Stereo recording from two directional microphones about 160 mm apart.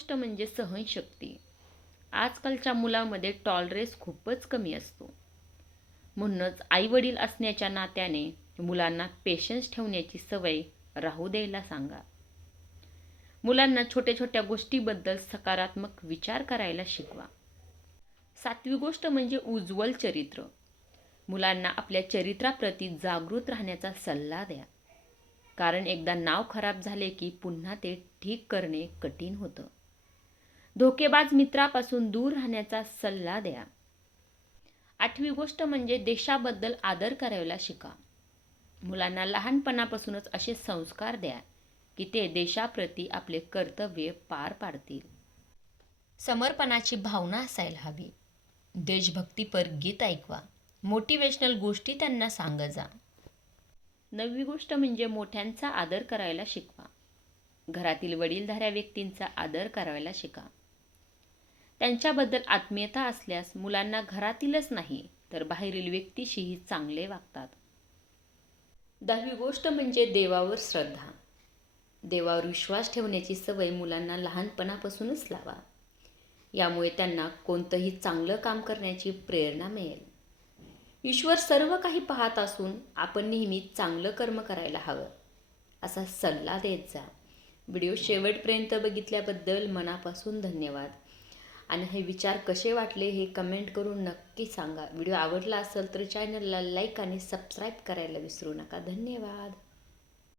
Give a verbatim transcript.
गोष्ट म्हणजे सहनशक्ती. आजकालच्या मुलामध्ये टॉलरेन्स खूपच कमी असतो. म्हणूनच आईवडील असण्याच्या नात्याने मुलांना पेशन्स ठेवण्याची सवय राहू द्यायला सांगा. मुलांना छोट्या छोट्या गोष्टीबद्दल सकारात्मक विचार करायला शिकवा. सातवी गोष्ट म्हणजे उज्ज्वल चरित्र. मुलांना आपल्या चरित्राप्रती जागृत राहण्याचा सल्ला द्या. कारण एकदा नाव खराब झाले की पुन्हा ते ठीक करणे कठीण होतं. धोकेबाज मित्रापासून दूर राहण्याचा सल्ला द्या. आठवी गोष्ट म्हणजे देशाबद्दल आदर करायला शिका. मुलांना लहानपणापासूनच असे संस्कार द्या की ते देशाप्रती आपले कर्तव्य पार पाडतील. समर्पणाची भावना असायला हवी. देशभक्तीपर गीत ऐकवा. मोटिवेशनल गोष्टी त्यांना सांगत जा. नववी गोष्ट म्हणजे मोठ्यांचा आदर करायला शिकवा. घरातील वडीलधाऱ्या व्यक्तींचा आदर करायला शिका. त्यांच्याबद्दल आत्मीयता असल्यास मुलांना घरातीलच नाही तर बाहेरील व्यक्तीशीही चांगले वागतात. दहावी गोष्ट म्हणजे देवावर श्रद्धा. देवावर विश्वास ठेवण्याची सवय मुलांना लहानपणापासूनच लावा. यामुळे त्यांना कोणतंही चांगलं काम करण्याची प्रेरणा मिळेल. ईश्वर सर्व काही पाहत असून आपण नेहमी चांगलं कर्म करायला हवं असा सल्ला देत जा. व्हिडिओ शेवटपर्यंत बघितल्याबद्दल मनापासून धन्यवाद. आणि हे विचार कसे वाटले हे कमेंट करून नक्की सांगा. व्हिडिओ आवडला असेल तर चॅनलला लाईक आणि सबस्क्राईब करायला विसरू नका. धन्यवाद.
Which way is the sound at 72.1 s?
20° left (ahead or behind).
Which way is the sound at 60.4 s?
15° left (ahead or behind).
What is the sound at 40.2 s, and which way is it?
Speech, 10° left (ahead or behind).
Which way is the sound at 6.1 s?
5° left (ahead or behind).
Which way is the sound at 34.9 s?
15° left (ahead or behind).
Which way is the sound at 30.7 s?
10° left (ahead or behind).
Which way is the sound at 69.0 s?
20° left (ahead or behind).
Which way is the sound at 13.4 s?
10° left (ahead or behind).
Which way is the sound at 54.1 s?
15° left (ahead or behind).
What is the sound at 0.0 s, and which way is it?
A woman's voice, 5° left (ahead or behind).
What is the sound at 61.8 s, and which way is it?
A woman's voice, 15° left (ahead or behind).